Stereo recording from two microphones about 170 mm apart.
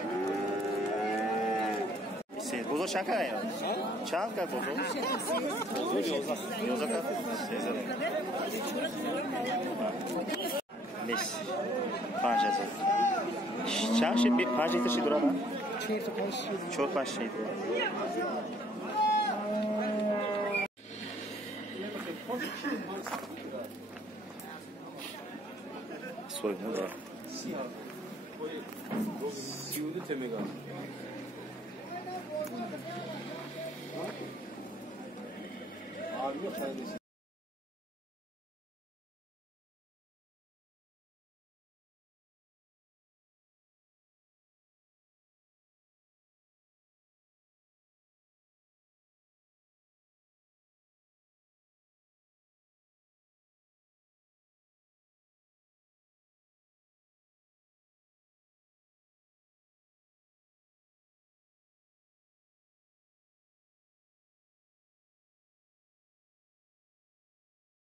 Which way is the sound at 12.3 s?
5° left (ahead or behind).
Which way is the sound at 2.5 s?
Centre (ahead or behind).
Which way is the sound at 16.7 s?
Centre (ahead or behind).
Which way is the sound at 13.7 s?
5° left (ahead or behind).